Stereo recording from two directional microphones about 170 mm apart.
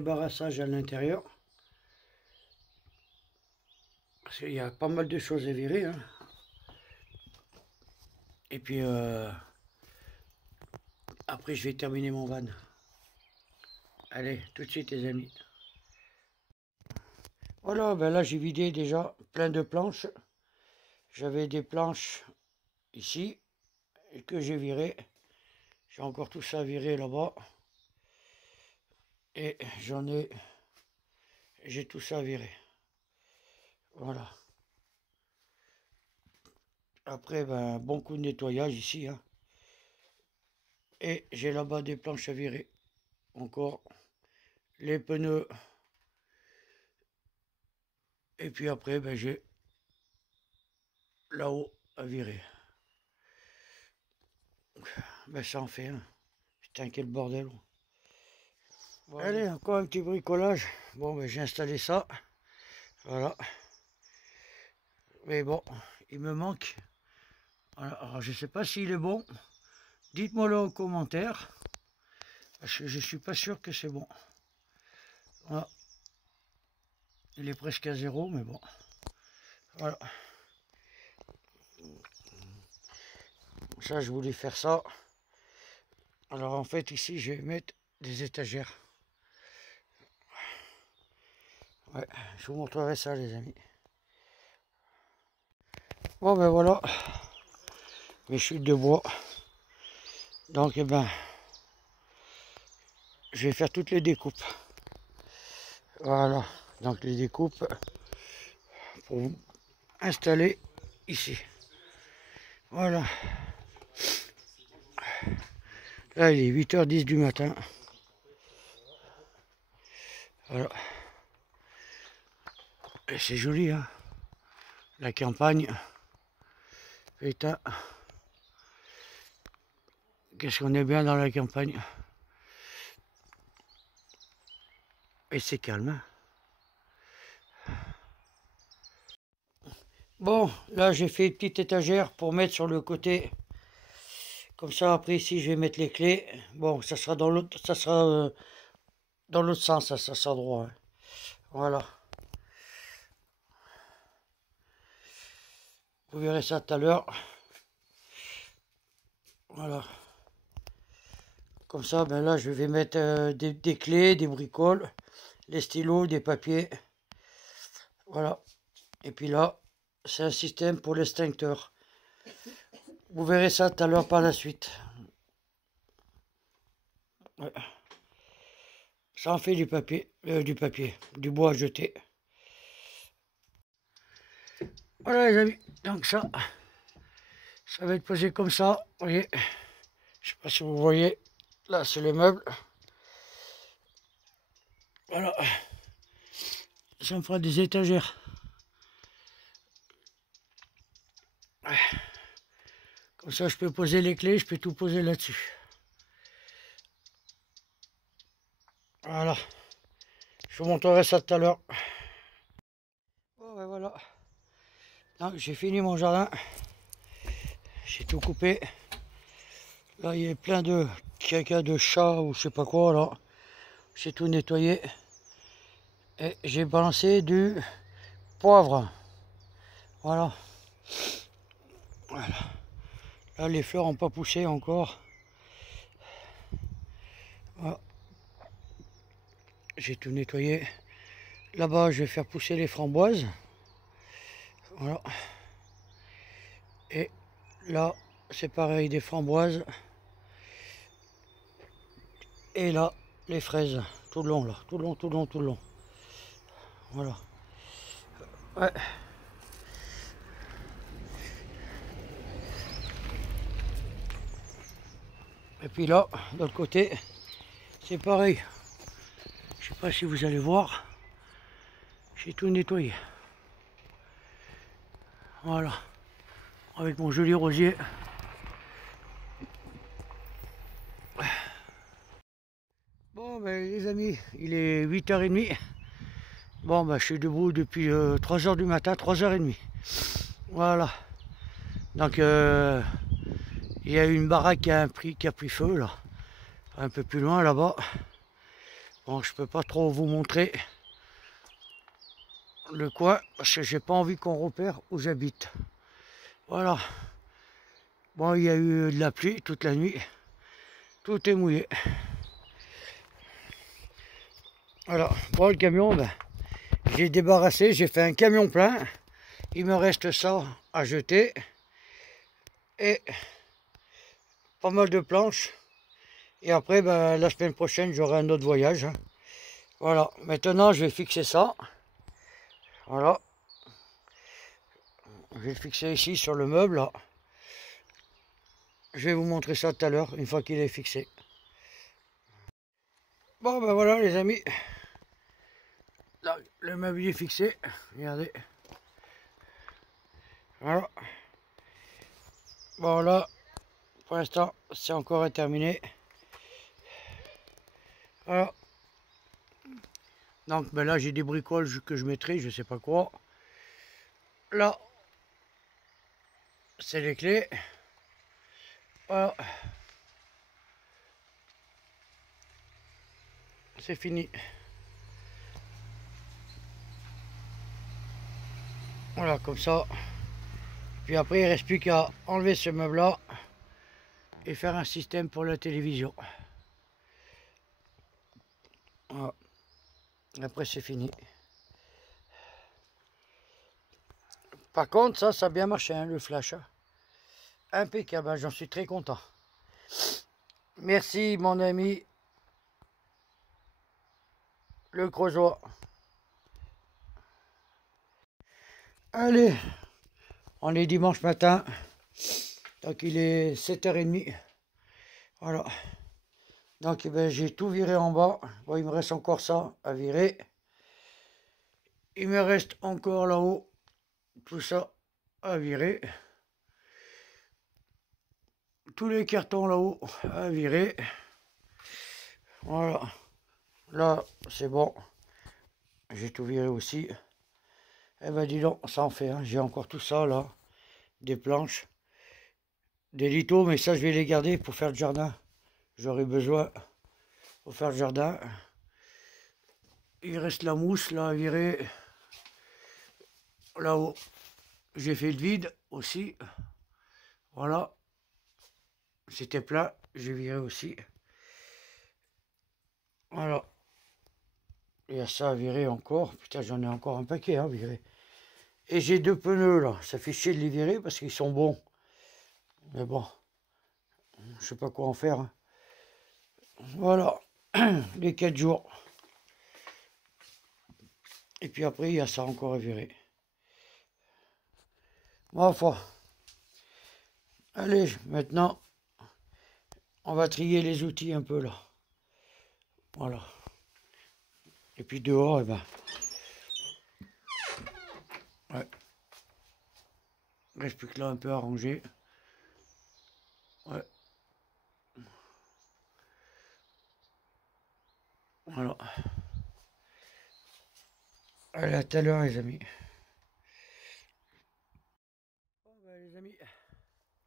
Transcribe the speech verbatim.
Débarrassage à l'intérieur. Parce qu'il y a pas mal de choses à virer. Hein. Et puis euh, après je vais terminer mon van. Allez, tout de suite les amis. Voilà, ben là j'ai vidé déjà plein de planches. J'avais des planches ici et que j'ai viré. J'ai encore tout ça viré là-bas. Et j'en ai, j'ai tout ça viré. Voilà. Après, ben, bon coup de nettoyage ici. Hein. Et j'ai là-bas des planches à virer. Encore les pneus. Et puis après, ben, j'ai là-haut à virer. Ben, ça en fait. Hein. Putain, quel bordel. Voilà. Allez, encore un petit bricolage. Bon, ben, j'ai installé ça. Voilà. Mais bon, il me manque. Alors, je ne sais pas s'il est bon. Dites-moi le en commentaire. Parce que je ne suis pas sûr que c'est bon. Voilà. Il est presque à zéro, mais bon. Voilà. Ça, je voulais faire ça. Alors, en fait, ici, je vais mettre des étagères. Ouais, je vous montrerai ça les amis. Bon ben voilà, mes chutes de bois. Donc eh ben, je vais faire toutes les découpes. Voilà, donc les découpes pour installer ici. Voilà. Là il est huit heures dix du matin. Voilà. Et c'est joli, hein, la campagne. Putain, qu'est-ce qu'on est bien dans la campagne. Et c'est calme. Hein. Bon, là j'ai fait une petite étagère pour mettre sur le côté. Comme ça, après ici, je vais mettre les clés. Bon, ça sera dans l'autre, ça sera euh, dans l'autre sens, ça, ça sera droit. Hein. Voilà. Vous verrez ça tout à l'heure. Voilà. Comme ça, ben là, je vais mettre euh, des, des clés, des bricoles, les stylos, des papiers. Voilà. Et puis là, c'est un système pour l'extincteur. Vous verrez ça tout à l'heure par la suite. Ouais. Ça en fait du papier, euh, du papier, du bois à jeter. Voilà les amis, donc ça, ça va être posé comme ça, vous voyez, je sais pas si vous voyez, là c'est le meuble, voilà, ça me fera des étagères, comme ça je peux poser les clés, je peux tout poser là-dessus, voilà, je vous montrerai ça tout à l'heure. Bon ben voilà. J'ai fini mon jardin, j'ai tout coupé. Là il y a plein de caca de chats ou je sais pas quoi là. J'ai tout nettoyé et j'ai balancé du poivre. Voilà. Voilà. Là les fleurs n'ont pas poussé encore. Voilà. J'ai tout nettoyé. Là-bas je vais faire pousser les framboises. Voilà. Et là, c'est pareil, des framboises. Et là, les fraises. Tout le long, là. Tout le long, tout le long, tout le long. Voilà. Ouais. Et puis là, de l'autre côté, c'est pareil. Je sais pas si vous allez voir. J'ai tout nettoyé. Voilà, avec mon joli rosier. Bon ben les amis, il est huit heures trente. Bon ben je suis debout depuis euh, trois heures du matin, trois heures trente. Voilà. Donc euh, il y a une baraque qui a, un prix, qui a pris feu là. Un peu plus loin là-bas. Bon, je peux pas trop vous montrer le coin parce que j'ai pas envie qu'on repère où j'habite. Voilà. Bon, il y a eu de la pluie toute la nuit. Tout est mouillé. Voilà. Bon, le camion, ben, j'ai débarrassé, j'ai fait un camion plein. Il me reste ça à jeter. Et pas mal de planches. Et après, ben, la semaine prochaine, j'aurai un autre voyage. Voilà. Maintenant, je vais fixer ça. Voilà. Je vais le fixer ici sur le meuble. Là. Je vais vous montrer ça tout à l'heure, une fois qu'il est fixé. Bon, ben voilà, les amis. Là, le meuble est fixé. Regardez. Voilà. Bon, là, pour l'instant, c'est encore à terminer. Voilà. Donc ben là j'ai des bricoles que je mettrai, je sais pas quoi. Là, c'est les clés. Voilà. C'est fini. Voilà, comme ça. Puis après il ne reste plus qu'à enlever ce meuble là et faire un système pour la télévision. Voilà. Après c'est fini. Par contre ça, ça a bien marché hein, le flash. Impeccable, j'en suis très content. Merci mon ami le Creusois. Allez, on est dimanche matin. Donc il est sept heures trente. Voilà. Donc eh ben, j'ai tout viré en bas. Bon, il me reste encore ça à virer. Il me reste encore là-haut tout ça à virer. Tous les cartons là-haut à virer. Voilà. Là, c'est bon. J'ai tout viré aussi. Eh ben dis donc, ça en fait. Hein. J'ai encore tout ça là. Des planches. Des litos, mais ça je vais les garder pour faire le jardin. J'aurai besoin pour faire le jardin. Il reste la mousse là à virer. Là-haut, j'ai fait le vide aussi. Voilà. C'était plein, j'ai viré aussi. Voilà. Il y a ça à virer encore. Putain, j'en ai encore un paquet à hein, virer. Et j'ai deux pneus là. Ça fait chier de les virer parce qu'ils sont bons. Mais bon, je sais pas quoi en faire. Hein. Voilà, les quatre jours. Et puis après, il y a ça encore à virer. Ma foi. Allez, maintenant, on va trier les outils un peu là. Voilà. Et puis dehors, eh ben. Ouais. Il reste plus que là un peu à ranger. Ouais. Voilà. Allez, à tout à l'heure les amis. Bon, ben, les amis,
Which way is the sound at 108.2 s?
10° left (ahead or behind).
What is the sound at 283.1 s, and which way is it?
Speech, 10° left (ahead or behind).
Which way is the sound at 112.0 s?
5° left (ahead or behind).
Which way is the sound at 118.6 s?
15° right (ahead or behind).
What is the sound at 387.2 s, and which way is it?
Sniff, 5° left (ahead or behind).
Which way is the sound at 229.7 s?
Centre (ahead or behind).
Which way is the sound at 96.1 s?
5° left (ahead or behind).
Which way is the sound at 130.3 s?
Centre (ahead or behind).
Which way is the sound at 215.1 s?
Centre (ahead or behind).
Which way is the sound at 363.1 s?
Centre (ahead or behind).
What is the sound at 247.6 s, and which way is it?
Speech, centre (ahead or behind).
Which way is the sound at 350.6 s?
5° left (ahead or behind).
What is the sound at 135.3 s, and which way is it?
Speech, centre (ahead or behind).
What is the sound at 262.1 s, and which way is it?
Vehicle, 55° right (ahead or behind).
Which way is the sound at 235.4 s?
Centre (ahead or behind).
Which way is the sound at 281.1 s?
5° right (ahead or behind).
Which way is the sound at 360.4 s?
10° left (ahead or behind).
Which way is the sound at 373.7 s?
15° left (ahead or behind).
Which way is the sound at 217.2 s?
Centre (ahead or behind).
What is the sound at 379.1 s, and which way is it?
Speech, 5° left (ahead or behind).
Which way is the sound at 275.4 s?
Centre (ahead or behind).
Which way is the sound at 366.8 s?
Centre (ahead or behind).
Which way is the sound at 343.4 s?
15° left (ahead or behind).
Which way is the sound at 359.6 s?
10° left (ahead or behind).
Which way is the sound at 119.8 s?
10° left (ahead or behind).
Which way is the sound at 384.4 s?
10° right (ahead or behind).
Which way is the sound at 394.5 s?
Centre (ahead or behind).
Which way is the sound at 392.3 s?
10° left (ahead or behind).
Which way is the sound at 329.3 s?
10° left (ahead or behind).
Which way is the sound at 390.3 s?
Centre (ahead or behind).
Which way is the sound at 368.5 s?
5° left (ahead or behind).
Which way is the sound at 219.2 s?
Centre (ahead or behind).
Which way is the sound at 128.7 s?
5° left (ahead or behind).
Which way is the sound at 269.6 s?
5° left (ahead or behind).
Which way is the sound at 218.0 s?
10° right (ahead or behind).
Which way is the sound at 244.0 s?
5° left (ahead or behind).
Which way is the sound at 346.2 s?
20° left (ahead or behind).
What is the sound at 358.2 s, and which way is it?
Speech, 5° left (ahead or behind).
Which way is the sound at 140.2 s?
5° left (ahead or behind).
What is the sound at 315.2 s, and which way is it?
A man's voice, 10° right (ahead or behind).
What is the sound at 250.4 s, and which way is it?
Owl, centre (ahead or behind).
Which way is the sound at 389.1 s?
5° left (ahead or behind).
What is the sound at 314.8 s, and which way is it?
Speech, centre (ahead or behind).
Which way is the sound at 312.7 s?
Centre (ahead or behind).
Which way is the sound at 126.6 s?
10° left (ahead or behind).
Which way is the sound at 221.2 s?
5° left (ahead or behind).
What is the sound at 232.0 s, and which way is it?
Speech, centre (ahead or behind).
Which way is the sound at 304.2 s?
25° left (ahead or behind).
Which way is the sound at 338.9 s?
15° left (ahead or behind).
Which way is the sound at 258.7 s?
Centre (ahead or behind).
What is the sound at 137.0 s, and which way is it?
Snort, centre (ahead or behind).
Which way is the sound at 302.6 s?
5° left (ahead or behind).